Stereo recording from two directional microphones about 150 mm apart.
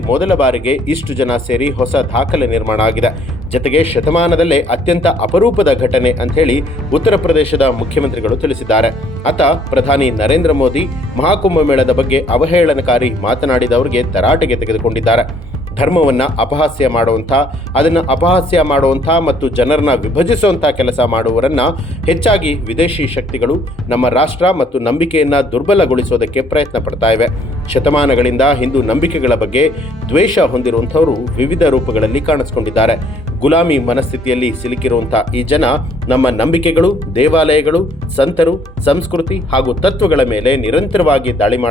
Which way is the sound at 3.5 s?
40° left (ahead or behind).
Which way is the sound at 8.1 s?
5° right (ahead or behind).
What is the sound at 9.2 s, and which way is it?
Speech, 40° left (ahead or behind).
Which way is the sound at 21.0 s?
40° left (ahead or behind).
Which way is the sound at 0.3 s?
35° left (ahead or behind).